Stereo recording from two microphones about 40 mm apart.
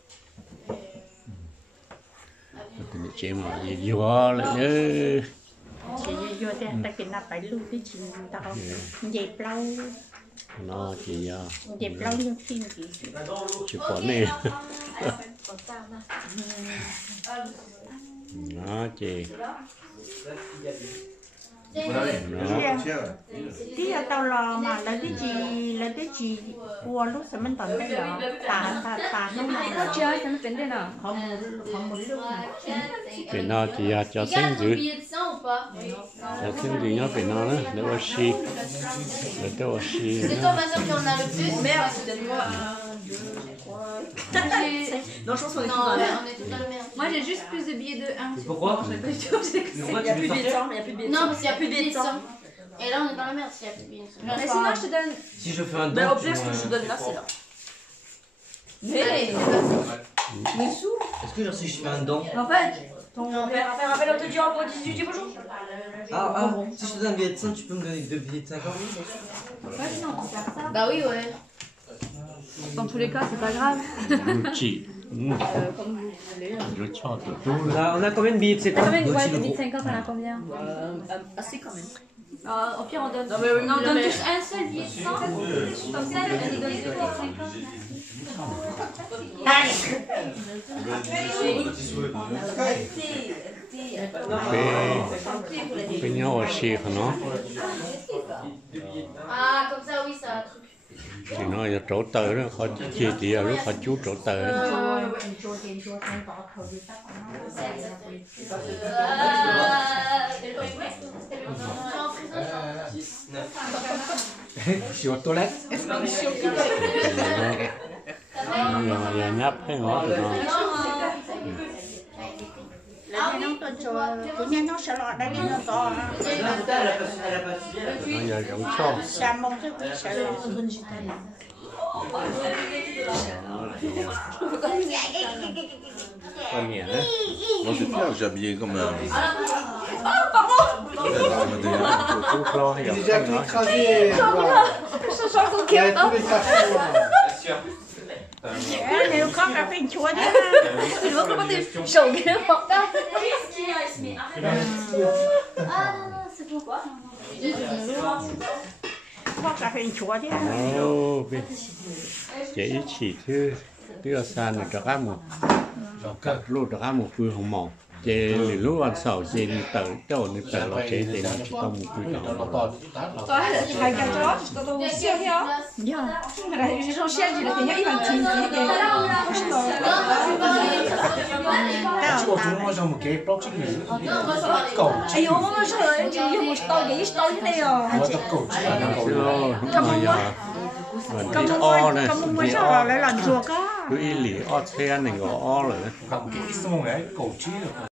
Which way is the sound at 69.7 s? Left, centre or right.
Left.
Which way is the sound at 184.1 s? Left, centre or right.
Centre.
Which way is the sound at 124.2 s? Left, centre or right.
Right.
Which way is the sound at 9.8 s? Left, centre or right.
Left.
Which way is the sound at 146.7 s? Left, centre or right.
Centre.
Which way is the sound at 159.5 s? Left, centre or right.
Left.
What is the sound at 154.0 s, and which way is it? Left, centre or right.
Speech, centre.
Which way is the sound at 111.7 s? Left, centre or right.
Right.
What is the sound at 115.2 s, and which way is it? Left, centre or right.
Speech, left.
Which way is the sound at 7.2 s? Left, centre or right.
Centre.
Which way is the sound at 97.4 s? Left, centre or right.
Right.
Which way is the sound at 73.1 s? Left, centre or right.
Right.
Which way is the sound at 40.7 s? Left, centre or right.
Centre.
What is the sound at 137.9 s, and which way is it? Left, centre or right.
A man's voice, centre.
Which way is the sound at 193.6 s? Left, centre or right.
Centre.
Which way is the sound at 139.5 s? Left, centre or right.
Centre.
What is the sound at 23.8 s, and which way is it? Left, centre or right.
A woman's voice, left.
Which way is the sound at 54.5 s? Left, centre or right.
Centre.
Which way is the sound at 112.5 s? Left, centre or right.
Centre.